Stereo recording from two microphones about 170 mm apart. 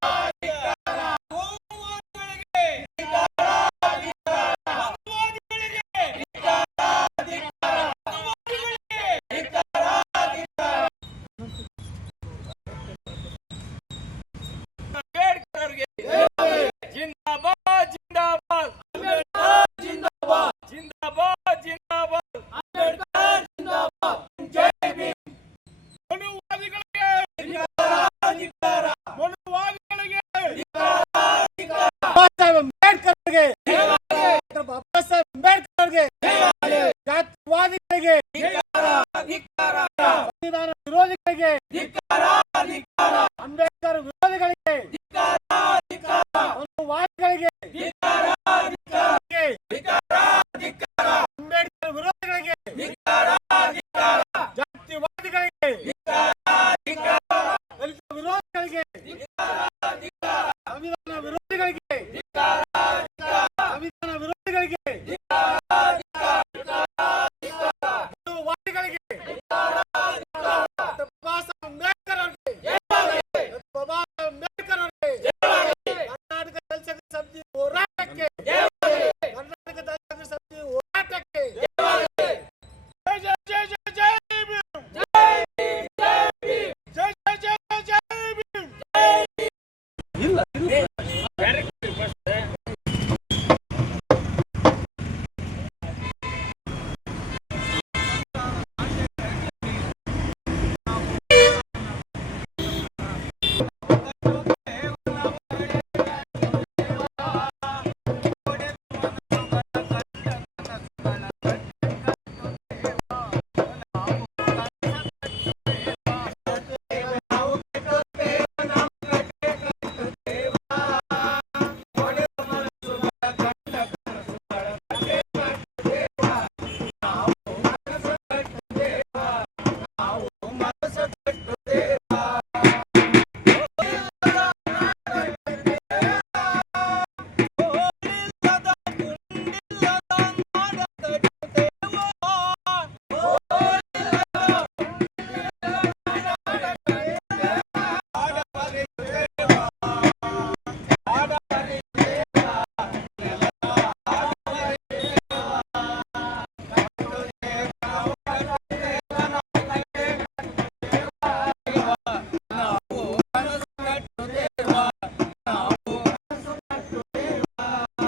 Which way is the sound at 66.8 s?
10° right (ahead or behind).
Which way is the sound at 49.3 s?
Centre (ahead or behind).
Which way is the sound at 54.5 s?
5° right (ahead or behind).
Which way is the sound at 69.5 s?
10° right (ahead or behind).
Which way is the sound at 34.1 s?
20° right (ahead or behind).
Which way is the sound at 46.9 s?
25° left (ahead or behind).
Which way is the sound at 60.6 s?
Centre (ahead or behind).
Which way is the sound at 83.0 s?
5° right (ahead or behind).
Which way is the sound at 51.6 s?
5° right (ahead or behind).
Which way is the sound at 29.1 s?
10° right (ahead or behind).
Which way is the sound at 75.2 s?
10° right (ahead or behind).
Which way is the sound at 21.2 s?
5° right (ahead or behind).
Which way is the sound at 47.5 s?
Centre (ahead or behind).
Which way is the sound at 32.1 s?
25° right (ahead or behind).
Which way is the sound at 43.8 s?
25° left (ahead or behind).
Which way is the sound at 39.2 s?
15° right (ahead or behind).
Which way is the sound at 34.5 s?
30° right (ahead or behind).